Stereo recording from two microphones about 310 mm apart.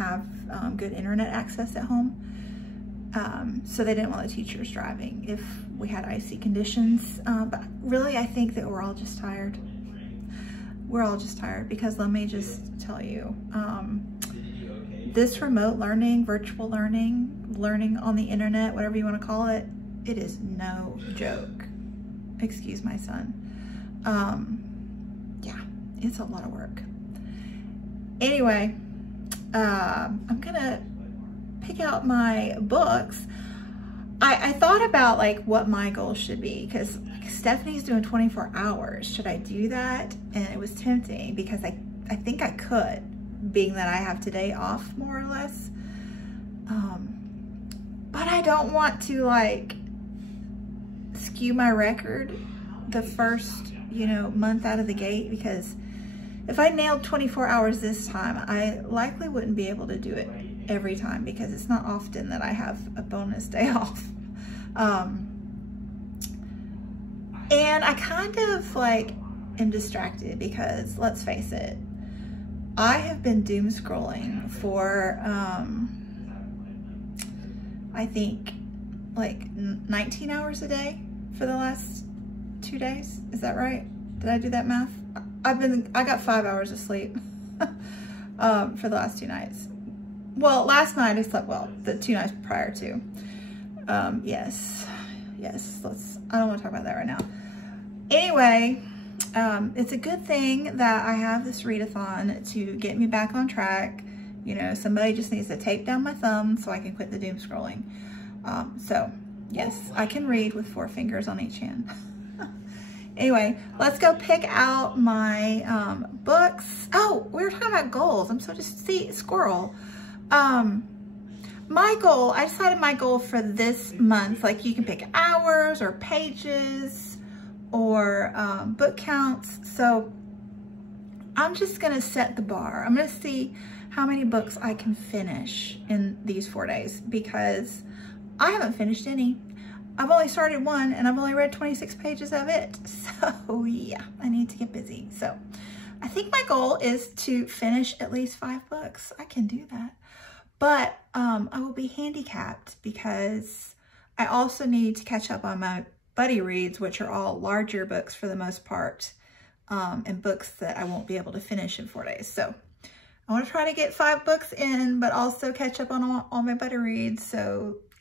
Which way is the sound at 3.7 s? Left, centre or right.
Centre.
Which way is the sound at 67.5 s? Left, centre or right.
Centre.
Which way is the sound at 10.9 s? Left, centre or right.
Centre.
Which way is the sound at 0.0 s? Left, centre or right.
Centre.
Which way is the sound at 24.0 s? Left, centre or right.
Centre.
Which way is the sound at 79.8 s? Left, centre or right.
Centre.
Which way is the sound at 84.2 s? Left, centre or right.
Centre.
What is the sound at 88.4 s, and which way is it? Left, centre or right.
A woman's voice, centre.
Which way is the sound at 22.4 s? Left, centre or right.
Centre.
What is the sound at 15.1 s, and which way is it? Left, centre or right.
A woman's voice, centre.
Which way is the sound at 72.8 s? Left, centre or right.
Centre.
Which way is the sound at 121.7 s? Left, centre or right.
Centre.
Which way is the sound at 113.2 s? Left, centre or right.
Centre.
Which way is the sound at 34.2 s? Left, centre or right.
Centre.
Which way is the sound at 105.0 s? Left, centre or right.
Centre.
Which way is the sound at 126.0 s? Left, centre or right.
Centre.